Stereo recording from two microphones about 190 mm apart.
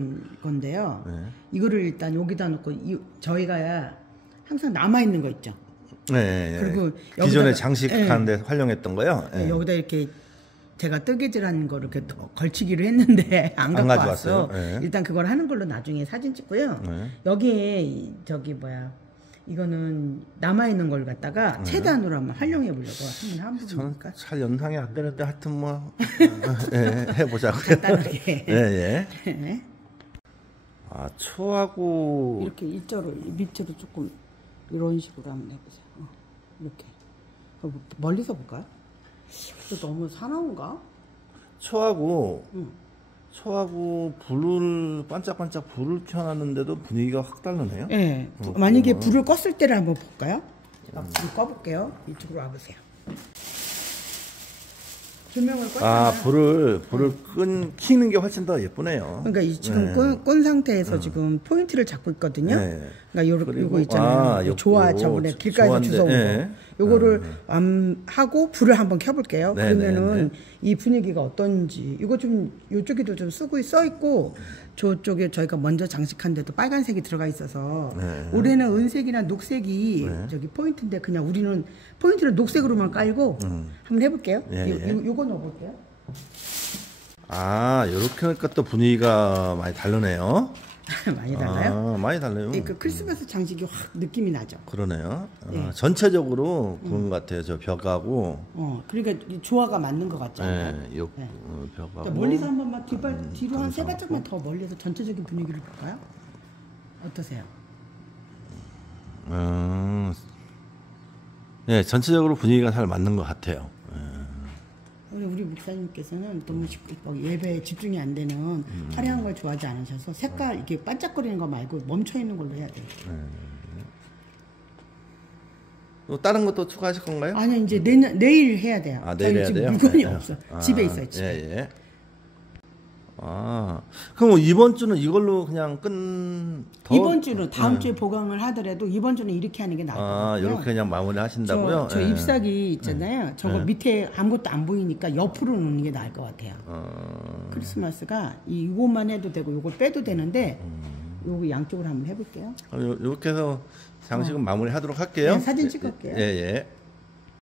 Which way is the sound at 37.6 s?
25° left (ahead or behind).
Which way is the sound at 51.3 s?
55° left (ahead or behind).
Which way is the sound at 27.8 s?
55° right (ahead or behind).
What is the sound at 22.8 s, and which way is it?
Speech, centre (ahead or behind).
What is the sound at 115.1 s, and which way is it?
Speech, 50° right (ahead or behind).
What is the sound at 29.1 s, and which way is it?
Speech, 50° right (ahead or behind).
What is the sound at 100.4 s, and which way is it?
Speech, 5° right (ahead or behind).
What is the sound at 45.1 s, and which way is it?
Speech, 10° right (ahead or behind).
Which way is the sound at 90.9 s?
65° right (ahead or behind).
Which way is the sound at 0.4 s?
50° right (ahead or behind).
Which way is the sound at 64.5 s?
65° right (ahead or behind).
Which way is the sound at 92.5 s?
55° right (ahead or behind).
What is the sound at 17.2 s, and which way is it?
Speech, 65° right (ahead or behind).